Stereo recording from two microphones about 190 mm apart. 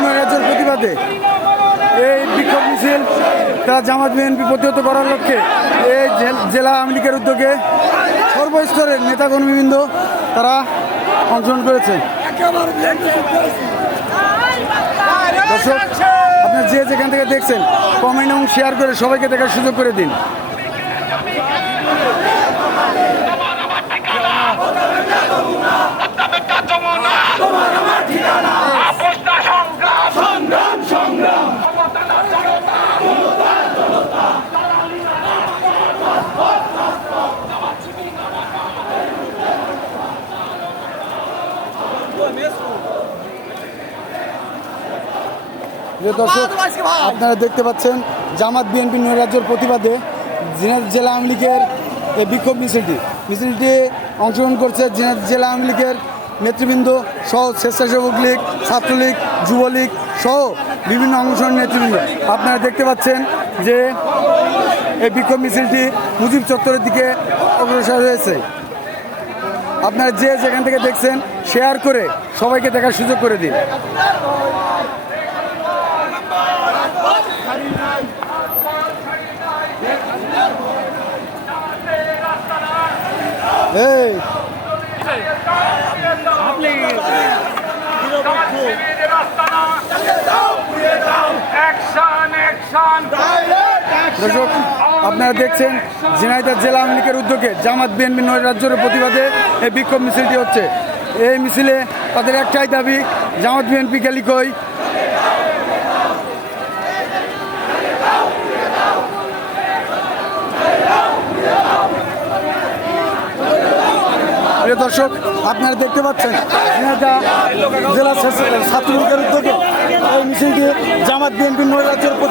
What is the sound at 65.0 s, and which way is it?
Speech, 10° left (ahead or behind).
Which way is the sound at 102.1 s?
10° left (ahead or behind).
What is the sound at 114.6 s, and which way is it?
Speech, 5° left (ahead or behind).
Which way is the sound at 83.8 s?
20° left (ahead or behind).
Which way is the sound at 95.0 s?
10° left (ahead or behind).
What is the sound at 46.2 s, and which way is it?
Speech, centre (ahead or behind).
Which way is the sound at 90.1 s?
15° left (ahead or behind).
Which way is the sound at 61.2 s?
15° left (ahead or behind).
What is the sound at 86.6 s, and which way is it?
A man's voice, 45° right (ahead or behind).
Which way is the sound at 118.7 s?
20° left (ahead or behind).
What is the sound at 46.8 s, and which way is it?
Speech, 25° right (ahead or behind).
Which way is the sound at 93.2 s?
20° right (ahead or behind).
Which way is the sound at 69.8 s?
15° left (ahead or behind).